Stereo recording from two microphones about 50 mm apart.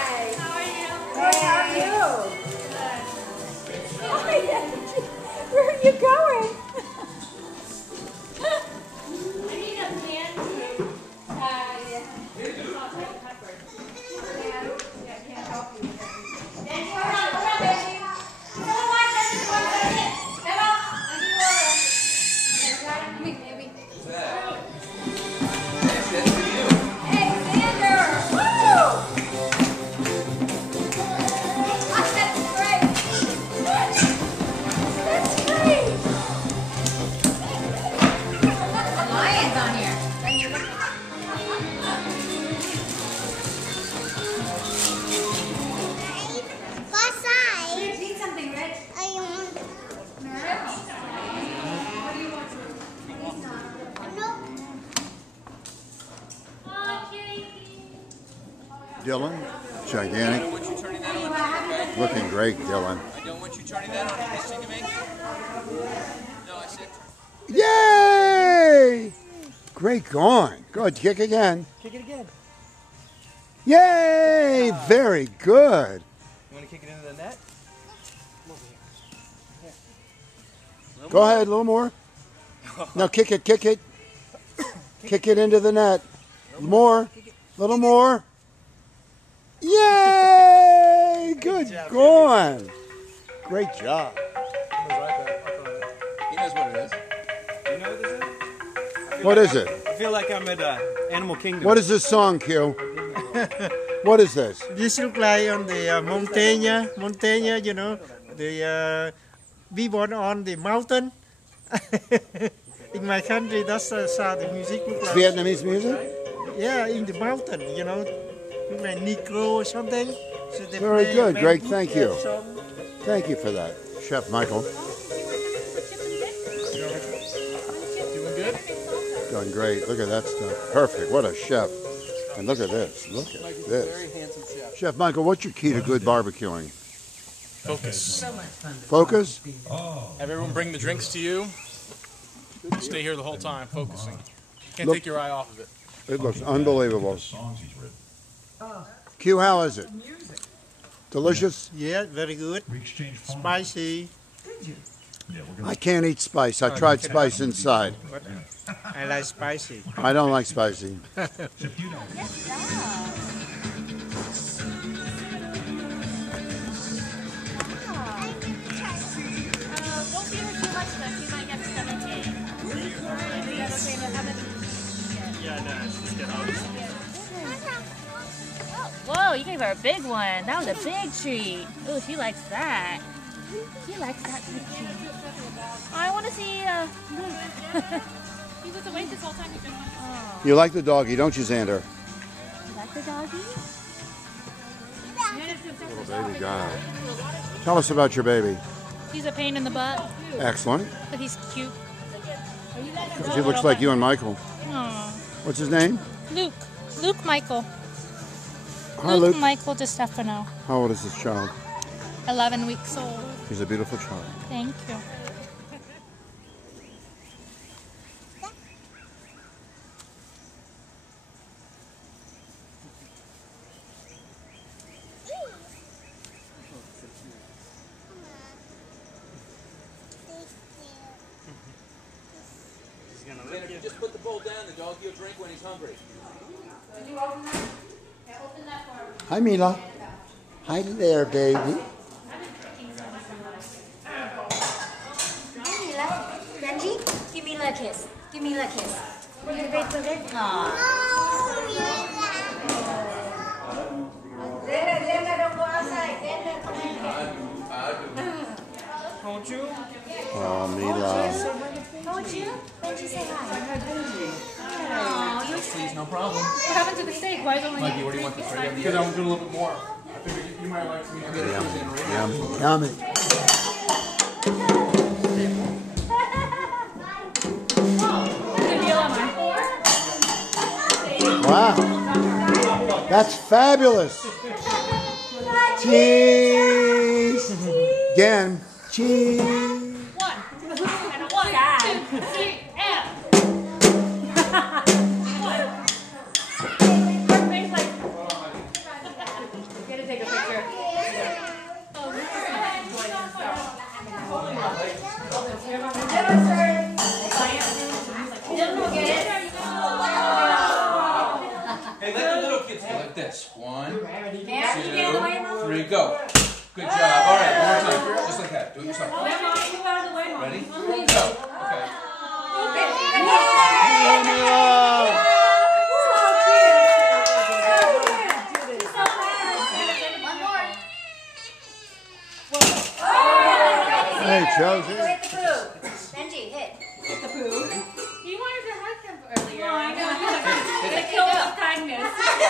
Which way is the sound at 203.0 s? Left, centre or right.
Centre.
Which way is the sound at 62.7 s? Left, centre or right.
Centre.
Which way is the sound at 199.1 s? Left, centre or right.
Centre.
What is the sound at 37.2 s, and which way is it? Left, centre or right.
Music, centre.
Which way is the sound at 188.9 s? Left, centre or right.
Right.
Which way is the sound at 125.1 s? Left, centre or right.
Left.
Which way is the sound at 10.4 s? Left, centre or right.
Left.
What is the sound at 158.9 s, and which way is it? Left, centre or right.
Speech, centre.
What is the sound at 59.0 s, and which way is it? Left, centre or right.
A man's voice, left.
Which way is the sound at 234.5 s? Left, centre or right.
Left.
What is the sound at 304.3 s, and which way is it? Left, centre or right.
Chatter, centre.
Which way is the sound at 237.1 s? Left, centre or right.
Centre.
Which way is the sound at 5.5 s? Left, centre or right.
Right.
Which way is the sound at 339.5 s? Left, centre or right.
Centre.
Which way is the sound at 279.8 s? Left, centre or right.
Left.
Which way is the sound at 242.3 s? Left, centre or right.
Centre.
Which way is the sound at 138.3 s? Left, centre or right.
Centre.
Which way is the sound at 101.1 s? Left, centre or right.
Left.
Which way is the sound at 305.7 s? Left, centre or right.
Centre.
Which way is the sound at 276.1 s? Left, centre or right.
Centre.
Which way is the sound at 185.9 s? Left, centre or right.
Left.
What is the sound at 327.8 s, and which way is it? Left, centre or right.
Clapping, centre.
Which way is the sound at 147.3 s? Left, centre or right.
Centre.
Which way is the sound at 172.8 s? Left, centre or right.
Centre.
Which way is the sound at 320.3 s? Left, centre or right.
Centre.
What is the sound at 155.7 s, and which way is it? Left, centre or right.
Speech, centre.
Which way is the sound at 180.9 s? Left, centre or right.
Centre.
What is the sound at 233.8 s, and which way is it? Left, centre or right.
Speech, left.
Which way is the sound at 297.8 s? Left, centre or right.
Centre.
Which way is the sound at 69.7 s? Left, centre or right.
Centre.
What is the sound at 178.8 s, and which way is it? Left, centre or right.
Speech, centre.